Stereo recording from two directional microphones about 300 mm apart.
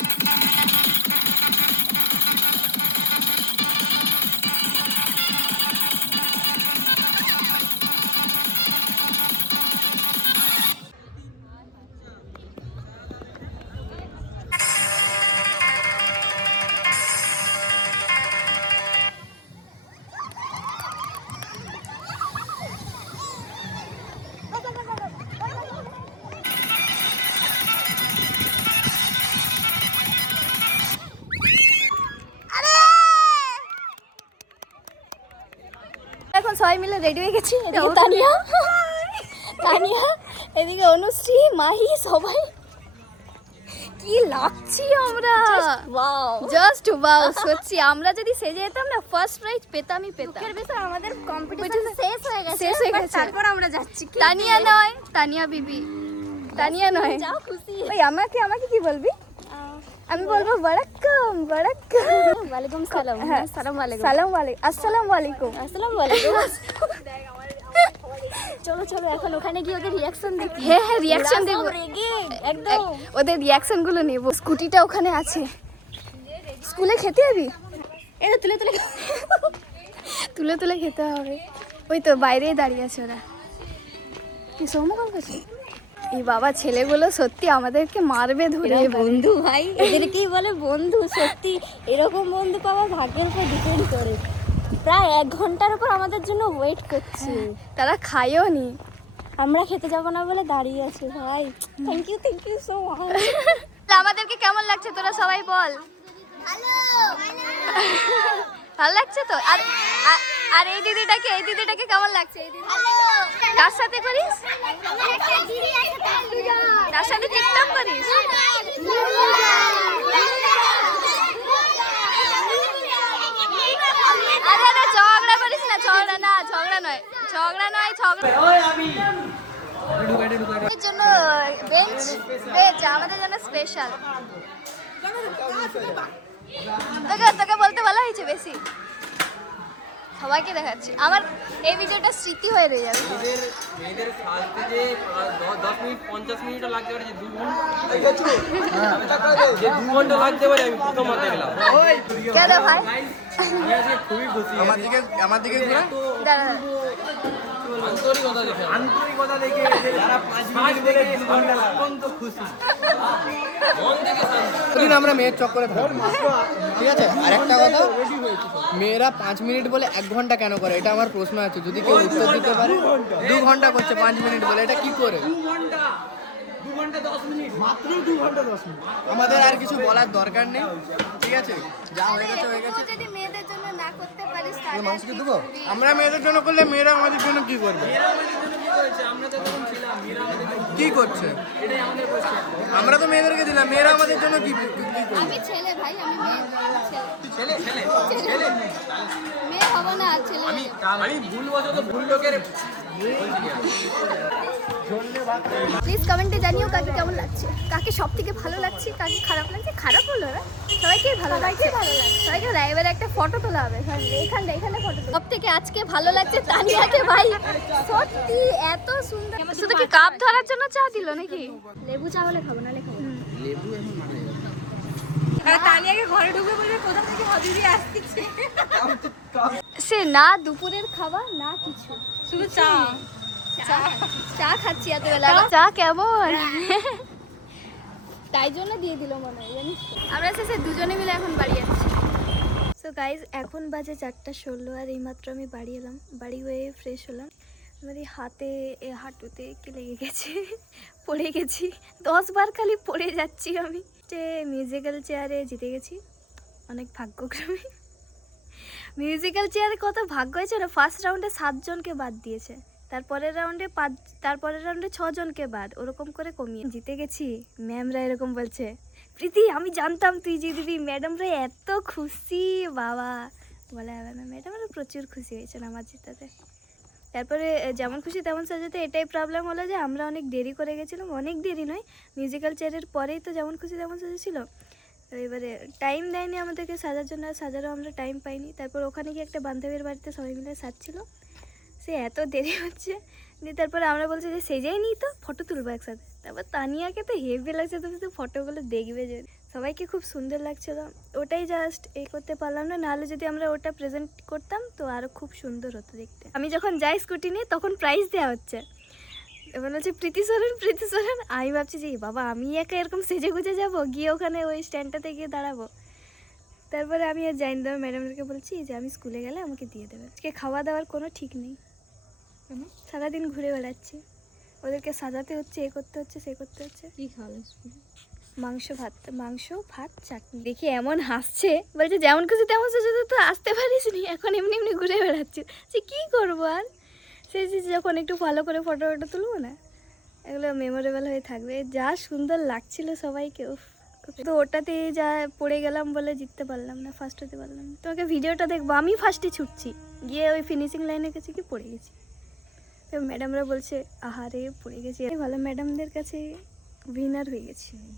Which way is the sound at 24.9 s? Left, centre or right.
Centre.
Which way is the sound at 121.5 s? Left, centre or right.
Left.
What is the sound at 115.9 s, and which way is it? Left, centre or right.
A child's voice, left.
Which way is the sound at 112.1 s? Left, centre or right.
Left.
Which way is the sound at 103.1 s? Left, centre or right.
Centre.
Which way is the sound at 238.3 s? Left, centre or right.
Centre.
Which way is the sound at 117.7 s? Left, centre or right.
Centre.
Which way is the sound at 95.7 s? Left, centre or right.
Centre.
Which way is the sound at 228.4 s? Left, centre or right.
Left.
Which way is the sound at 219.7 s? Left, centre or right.
Centre.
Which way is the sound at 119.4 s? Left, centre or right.
Centre.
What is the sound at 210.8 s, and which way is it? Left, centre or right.
Speech, centre.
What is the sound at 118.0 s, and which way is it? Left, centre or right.
A child's voice, left.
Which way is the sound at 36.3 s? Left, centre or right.
Centre.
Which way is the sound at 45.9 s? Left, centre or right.
Centre.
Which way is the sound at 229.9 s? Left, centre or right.
Centre.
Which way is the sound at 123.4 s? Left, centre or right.
Left.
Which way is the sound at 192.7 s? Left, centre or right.
Left.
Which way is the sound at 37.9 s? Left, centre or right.
Centre.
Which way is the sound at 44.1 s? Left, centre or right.
Centre.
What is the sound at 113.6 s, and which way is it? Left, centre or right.
A woman's voice, centre.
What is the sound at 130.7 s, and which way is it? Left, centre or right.
Speech, centre.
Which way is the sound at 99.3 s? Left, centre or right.
Centre.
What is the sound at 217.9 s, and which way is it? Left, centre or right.
Speech, centre.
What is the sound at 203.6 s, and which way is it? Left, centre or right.
Speech, centre.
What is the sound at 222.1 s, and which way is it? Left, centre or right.
A woman's voice, right.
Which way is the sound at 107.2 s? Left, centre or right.
Left.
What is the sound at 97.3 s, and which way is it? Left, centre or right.
A woman's voice, centre.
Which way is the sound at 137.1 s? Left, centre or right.
Centre.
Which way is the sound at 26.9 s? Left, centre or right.
Centre.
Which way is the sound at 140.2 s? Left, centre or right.
Centre.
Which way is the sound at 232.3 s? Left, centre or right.
Left.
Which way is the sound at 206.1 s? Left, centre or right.
Centre.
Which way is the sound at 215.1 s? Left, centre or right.
Centre.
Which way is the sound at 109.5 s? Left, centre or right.
Left.